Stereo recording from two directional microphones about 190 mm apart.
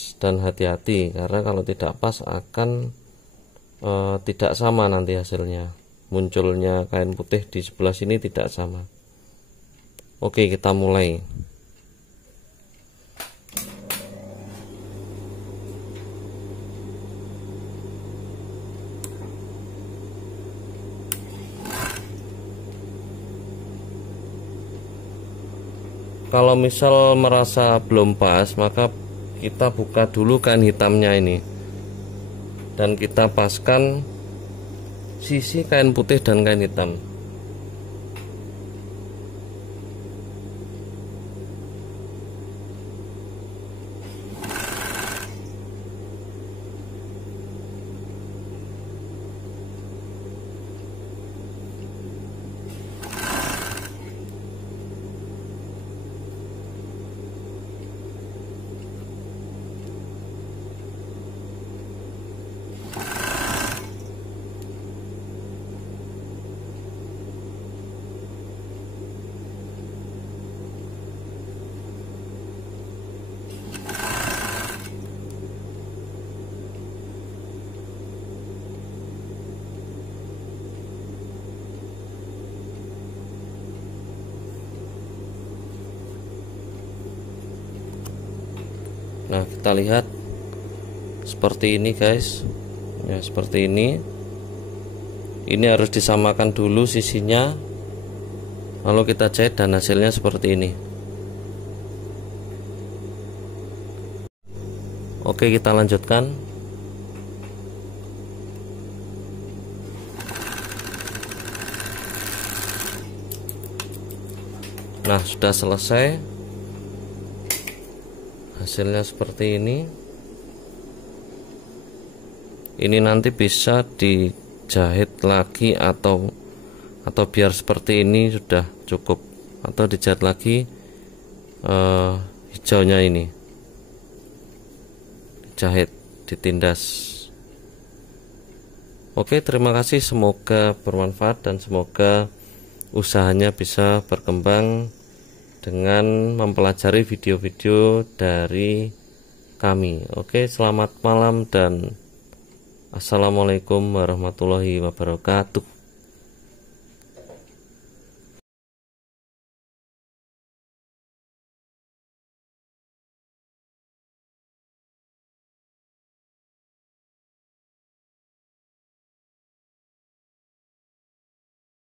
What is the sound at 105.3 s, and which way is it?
Speech, 60° left (ahead or behind).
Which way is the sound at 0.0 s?
30° left (ahead or behind).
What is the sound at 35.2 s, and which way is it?
Speech, 45° left (ahead or behind).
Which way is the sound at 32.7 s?
40° left (ahead or behind).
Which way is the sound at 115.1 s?
55° left (ahead or behind).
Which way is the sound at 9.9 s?
30° left (ahead or behind).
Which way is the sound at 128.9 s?
60° left (ahead or behind).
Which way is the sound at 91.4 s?
40° left (ahead or behind).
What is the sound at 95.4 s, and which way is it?
Speech, 40° left (ahead or behind).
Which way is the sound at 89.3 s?
45° left (ahead or behind).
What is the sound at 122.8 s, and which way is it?
Speech, 60° left (ahead or behind).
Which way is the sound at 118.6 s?
55° left (ahead or behind).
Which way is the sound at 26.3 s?
40° left (ahead or behind).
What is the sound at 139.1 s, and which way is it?
Speech, 60° left (ahead or behind).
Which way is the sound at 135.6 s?
60° left (ahead or behind).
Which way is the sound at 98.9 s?
45° left (ahead or behind).